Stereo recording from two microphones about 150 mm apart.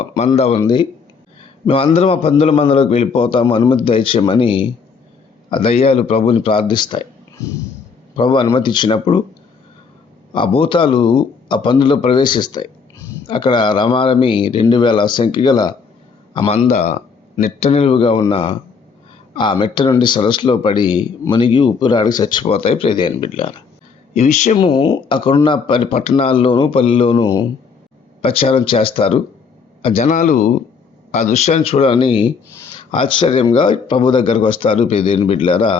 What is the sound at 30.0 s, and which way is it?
A man's voice, 55° left (ahead or behind).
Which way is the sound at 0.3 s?
45° left (ahead or behind).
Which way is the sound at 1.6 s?
40° left (ahead or behind).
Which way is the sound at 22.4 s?
40° left (ahead or behind).